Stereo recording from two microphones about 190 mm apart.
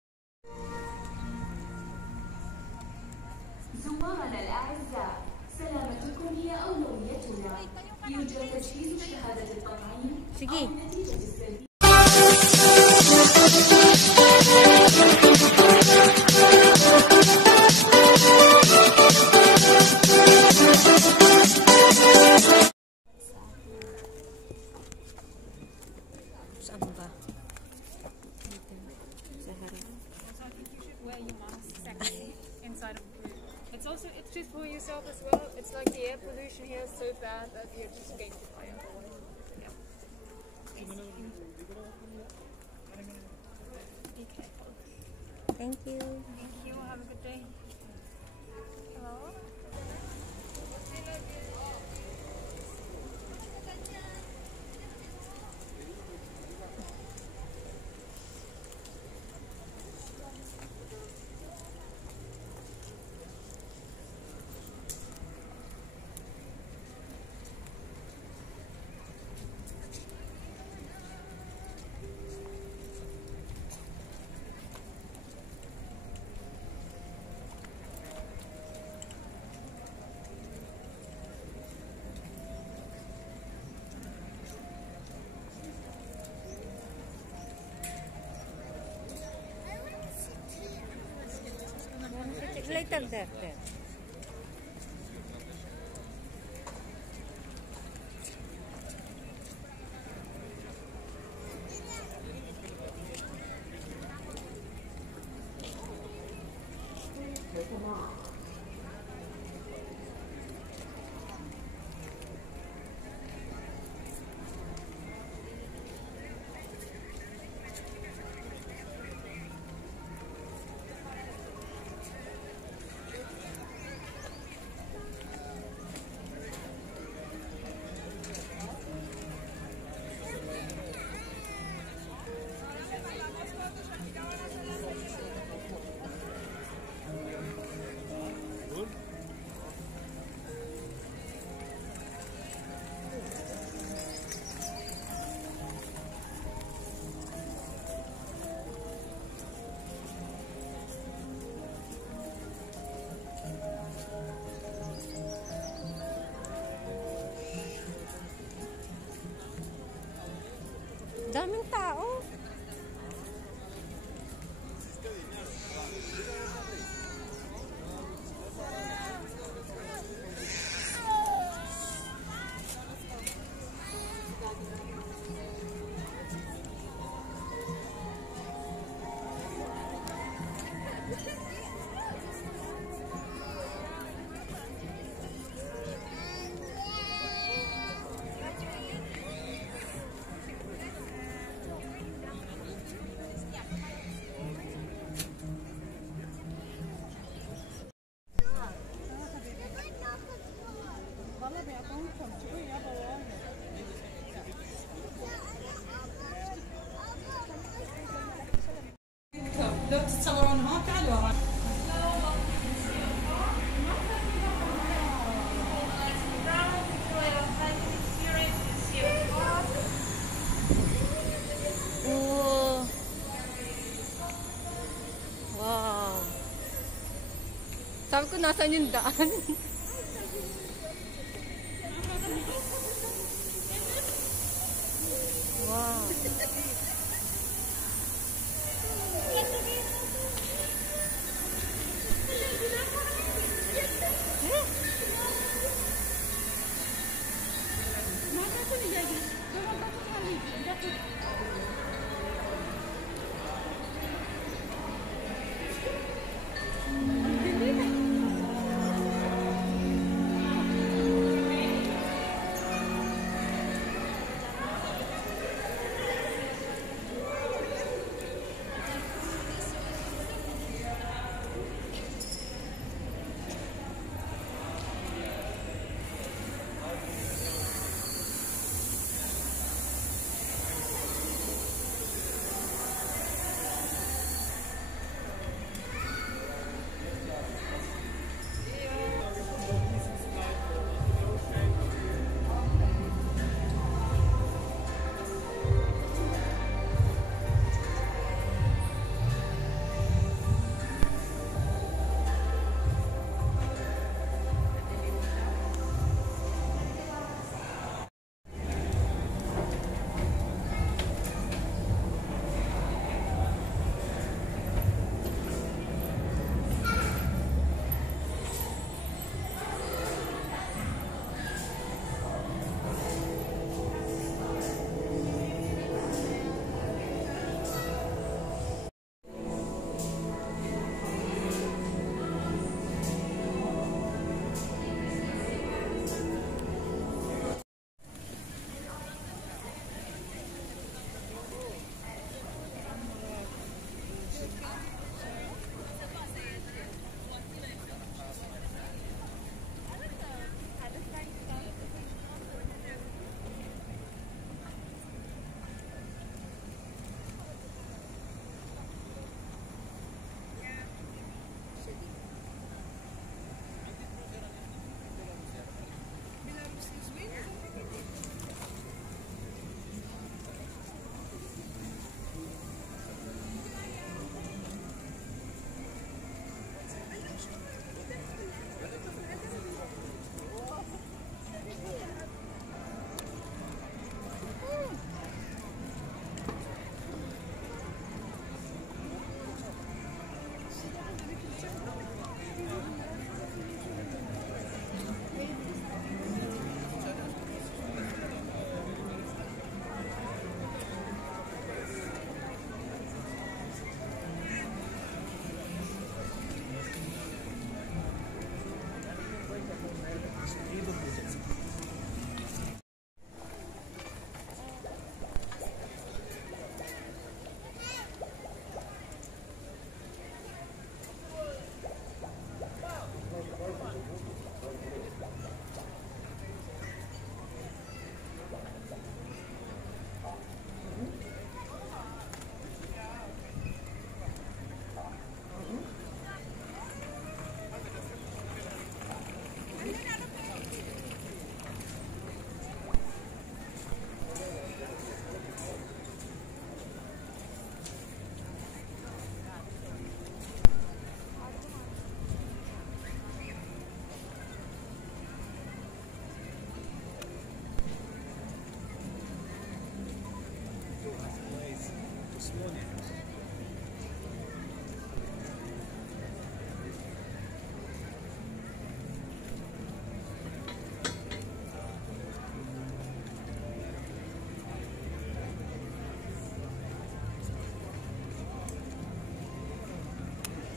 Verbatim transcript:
زوارنا الأعزاء، سلامتكم هي أولويتنا. يرجى تجهيز شهادة التطعيم أو النتيجة السلبية. Inside of the room. It's also, it's just for yourself as well. It's like the air pollution here is so bad that you're just going to die otherwise. Yeah. Be careful. Thank you. Thank you. Have a good day. Hello. Later there, there. Daming tao. لو تتصورون هون تعالوا ورا. اوه واw. Sabi ko nasaan yung daan? Wow.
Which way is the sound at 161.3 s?
10° left (ahead or behind).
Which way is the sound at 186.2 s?
25° left (ahead or behind).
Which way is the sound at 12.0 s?
Centre (ahead or behind).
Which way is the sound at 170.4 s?
15° right (ahead or behind).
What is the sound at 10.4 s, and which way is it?
A child's voice, 5° right (ahead or behind).